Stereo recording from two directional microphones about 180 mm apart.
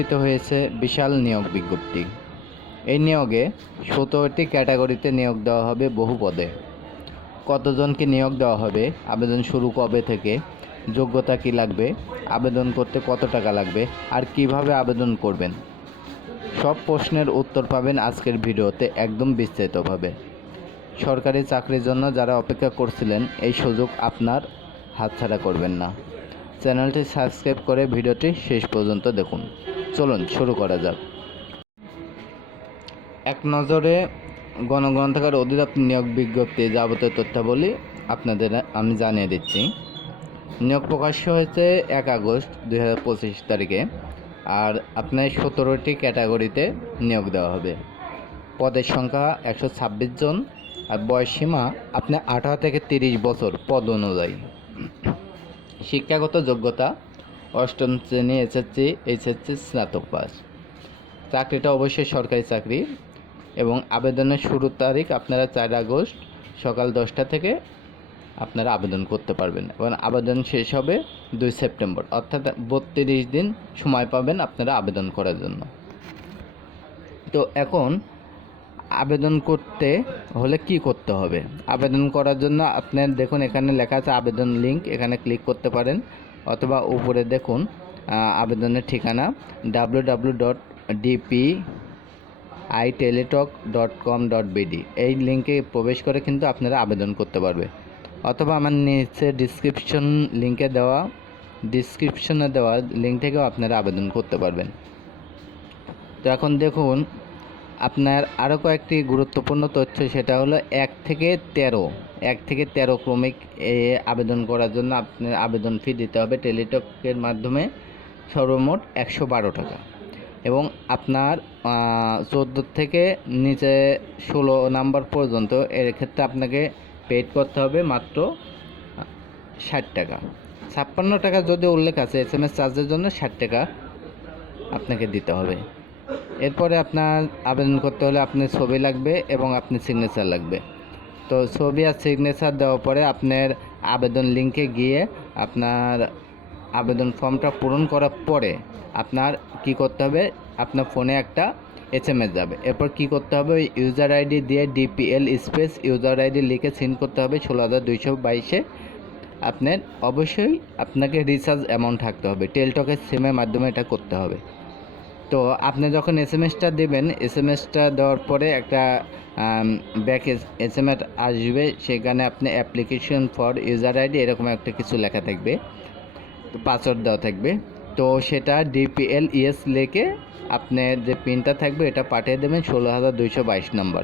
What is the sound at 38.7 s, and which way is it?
A man's voice, 30° left (ahead or behind).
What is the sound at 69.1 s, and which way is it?
Speech, 50° left (ahead or behind).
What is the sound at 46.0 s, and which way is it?
Speech, 55° left (ahead or behind).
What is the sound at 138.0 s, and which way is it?
Speech, 55° left (ahead or behind).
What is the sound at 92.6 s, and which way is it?
Speech, 55° left (ahead or behind).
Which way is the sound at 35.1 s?
45° left (ahead or behind).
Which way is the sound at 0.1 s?
50° left (ahead or behind).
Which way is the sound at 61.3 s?
25° left (ahead or behind).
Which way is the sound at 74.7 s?
50° left (ahead or behind).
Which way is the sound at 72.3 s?
25° left (ahead or behind).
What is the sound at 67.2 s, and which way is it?
Speech, 25° left (ahead or behind).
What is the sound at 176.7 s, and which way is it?
A man's voice, 55° left (ahead or behind).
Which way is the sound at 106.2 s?
55° left (ahead or behind).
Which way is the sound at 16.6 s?
50° left (ahead or behind).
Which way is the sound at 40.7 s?
50° left (ahead or behind).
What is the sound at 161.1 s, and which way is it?
Speech, 55° left (ahead or behind).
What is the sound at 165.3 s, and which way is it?
Speech, 55° left (ahead or behind).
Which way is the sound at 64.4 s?
55° left (ahead or behind).